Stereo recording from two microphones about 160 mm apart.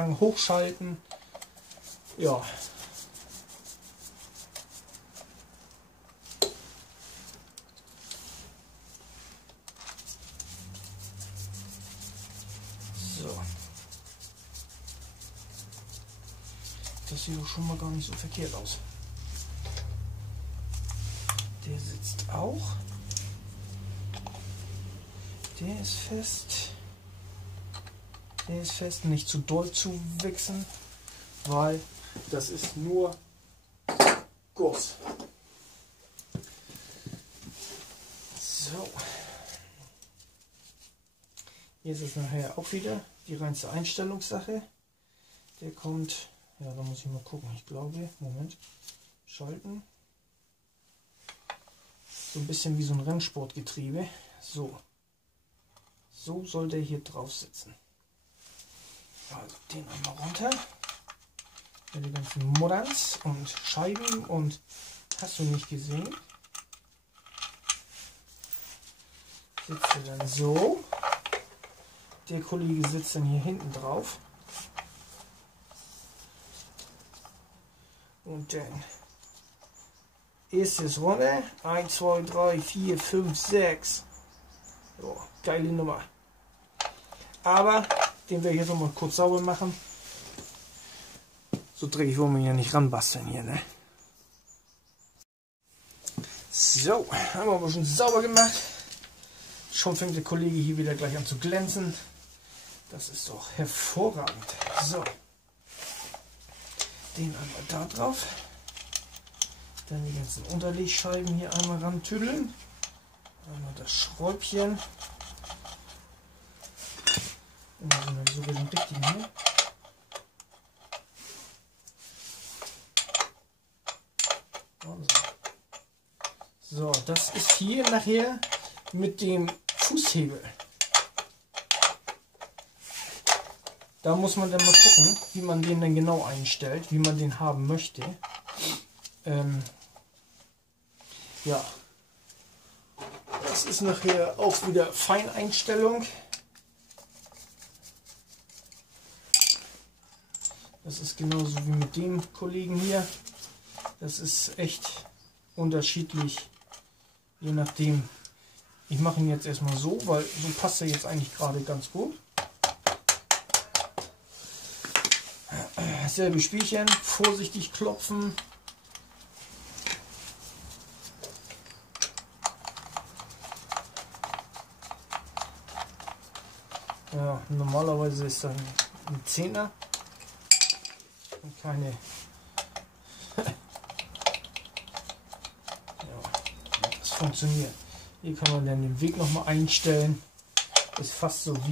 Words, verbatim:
Hochschalten. Ja. So. Das sieht doch schon mal gar nicht so verkehrt aus. Der sitzt auch. Der ist fest. Der ist fest. Nicht zu doll zu wechseln, weil das ist nur Guss. So. Hier ist es nachher auch wieder die reinste Einstellungssache. Der kommt, ja, da muss ich mal gucken. Ich glaube, Moment, schalten. So ein bisschen wie so ein Rennsportgetriebe. So. So soll der hier drauf sitzen. Also den einmal runter. Die ganzen Moderns und Scheiben und hast du nicht gesehen. Sitzt er dann so. Der Kollege sitzt dann hier hinten drauf. Und dann ist es runter. eins, zwei, drei, vier, fünf, sechs. So, geile Nummer. Aber den werde ich jetzt noch mal kurz sauber machen. So dreckig wollen wir ja nicht ranbasteln hier, ne? So, haben wir aber schon sauber gemacht. Schon fängt der Kollege hier wieder gleich an zu glänzen. Das ist doch hervorragend. So, den einmal da drauf. Dann die ganzen Unterlegscheiben hier einmal rantüdeln. Einmal das Schräubchen. Und dann sind wir sogar den richtigen hier. So, das ist hier nachher mit dem Fußhebel. Da muss man dann mal gucken, wie man den dann genau einstellt, wie man den haben möchte. Ähm, ja, das ist nachher auch wieder Feineinstellung. Das ist genauso wie mit dem Kollegen hier. Das ist echt unterschiedlich, je nachdem. Ich mache ihn jetzt erstmal so, weil so passt er jetzt eigentlich gerade ganz gut. Selbe Spielchen, vorsichtig klopfen. Ja, normalerweise ist das ein Zehner und keine. Ja, das funktioniert. Hier kann man dann den Weg noch mal einstellen. Ist fast so wie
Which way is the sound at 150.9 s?
35° right (ahead or behind).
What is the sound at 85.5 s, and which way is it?
Speech, 40° right (ahead or behind).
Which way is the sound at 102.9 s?
35° right (ahead or behind).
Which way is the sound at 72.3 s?
35° right (ahead or behind).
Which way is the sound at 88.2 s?
40° right (ahead or behind).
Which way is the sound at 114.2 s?
30° right (ahead or behind).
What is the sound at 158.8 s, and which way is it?
Speech, 35° right (ahead or behind).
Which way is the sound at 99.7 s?
30° right (ahead or behind).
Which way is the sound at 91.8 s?
10° right (ahead or behind).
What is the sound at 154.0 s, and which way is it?
Speech, 35° right (ahead or behind).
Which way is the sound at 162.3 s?
10° right (ahead or behind).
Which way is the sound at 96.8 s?
15° right (ahead or behind).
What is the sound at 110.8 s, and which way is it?
Speech, 30° right (ahead or behind).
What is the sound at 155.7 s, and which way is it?
Speech, 35° right (ahead or behind).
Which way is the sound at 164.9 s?
35° right (ahead or behind).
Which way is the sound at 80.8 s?
45° right (ahead or behind).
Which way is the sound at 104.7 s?
10° right (ahead or behind).